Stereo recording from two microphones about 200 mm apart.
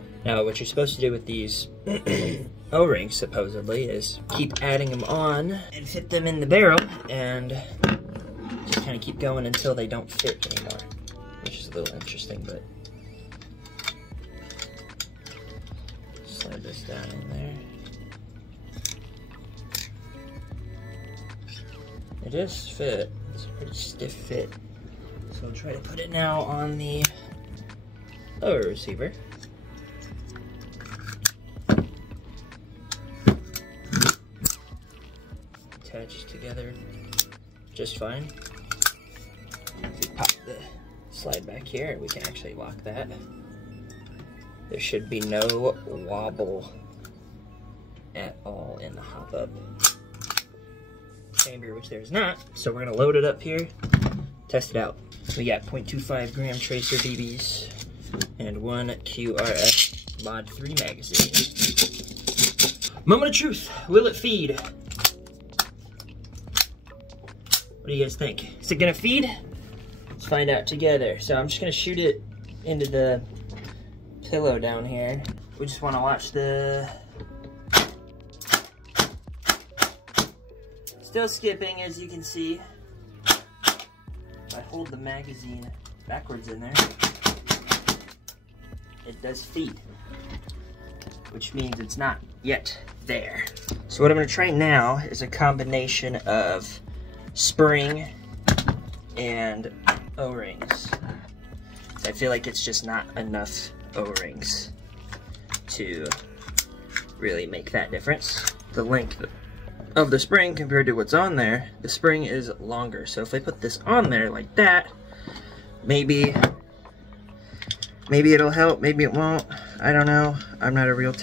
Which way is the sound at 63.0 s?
5° right (ahead or behind).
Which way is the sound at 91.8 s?
5° right (ahead or behind).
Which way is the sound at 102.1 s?
5° right (ahead or behind).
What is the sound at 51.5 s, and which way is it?
Speech, centre (ahead or behind).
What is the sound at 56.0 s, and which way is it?
Speech, 5° left (ahead or behind).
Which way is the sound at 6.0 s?
15° right (ahead or behind).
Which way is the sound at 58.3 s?
Centre (ahead or behind).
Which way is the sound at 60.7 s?
Centre (ahead or behind).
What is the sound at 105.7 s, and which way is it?
Speech, 5° right (ahead or behind).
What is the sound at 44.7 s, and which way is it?
Speech, centre (ahead or behind).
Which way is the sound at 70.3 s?
30° left (ahead or behind).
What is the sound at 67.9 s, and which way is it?
Speech, centre (ahead or behind).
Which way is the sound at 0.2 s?
Centre (ahead or behind).